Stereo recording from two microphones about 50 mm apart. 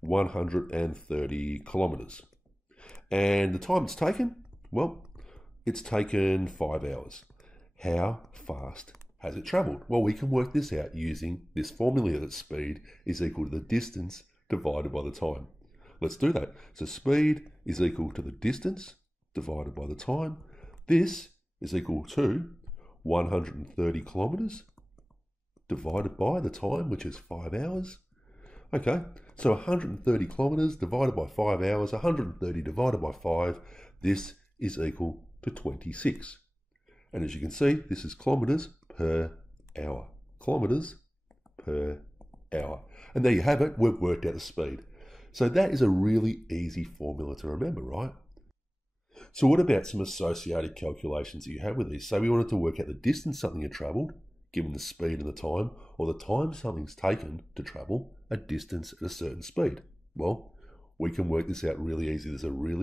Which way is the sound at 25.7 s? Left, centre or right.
Centre.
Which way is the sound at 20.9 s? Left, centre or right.
Centre.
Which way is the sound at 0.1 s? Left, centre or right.
Centre.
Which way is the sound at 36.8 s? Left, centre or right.
Centre.